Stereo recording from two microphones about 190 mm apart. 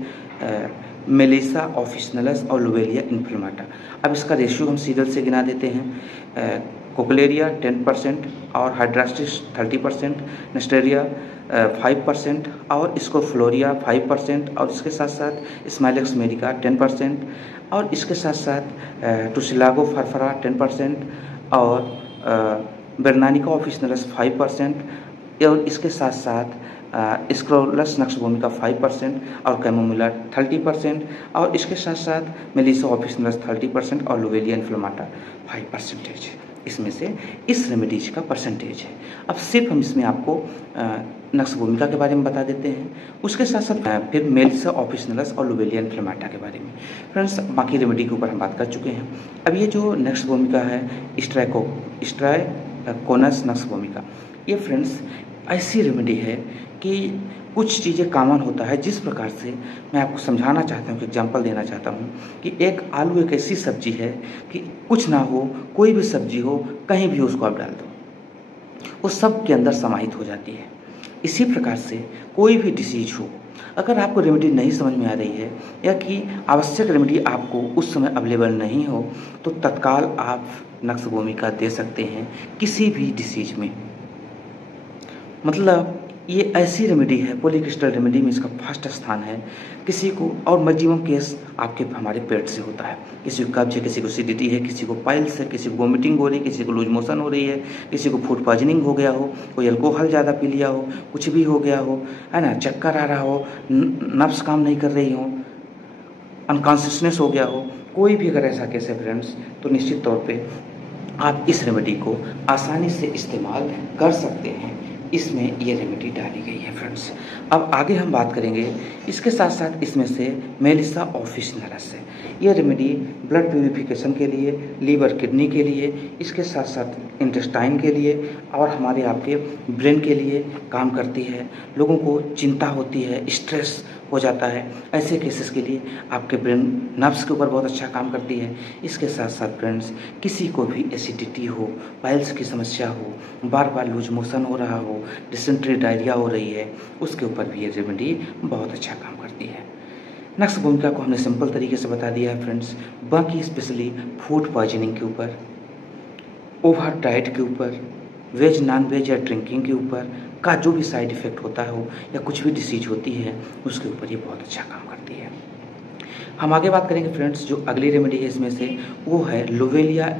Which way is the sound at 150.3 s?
10° right (ahead or behind).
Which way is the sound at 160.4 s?
10° right (ahead or behind).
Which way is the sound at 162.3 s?
10° right (ahead or behind).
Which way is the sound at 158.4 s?
10° right (ahead or behind).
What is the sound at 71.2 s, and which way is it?
Speech, 30° left (ahead or behind).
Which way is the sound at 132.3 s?
10° right (ahead or behind).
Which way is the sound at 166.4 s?
5° right (ahead or behind).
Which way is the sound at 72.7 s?
10° right (ahead or behind).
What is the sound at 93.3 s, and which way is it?
A man's voice, 10° right (ahead or behind).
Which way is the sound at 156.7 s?
5° right (ahead or behind).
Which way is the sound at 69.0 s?
15° right (ahead or behind).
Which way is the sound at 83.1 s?
10° right (ahead or behind).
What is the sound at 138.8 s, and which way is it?
A man's voice, 10° right (ahead or behind).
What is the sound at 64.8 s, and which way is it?
Speech, 10° right (ahead or behind).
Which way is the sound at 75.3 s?
10° right (ahead or behind).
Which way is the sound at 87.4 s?
10° right (ahead or behind).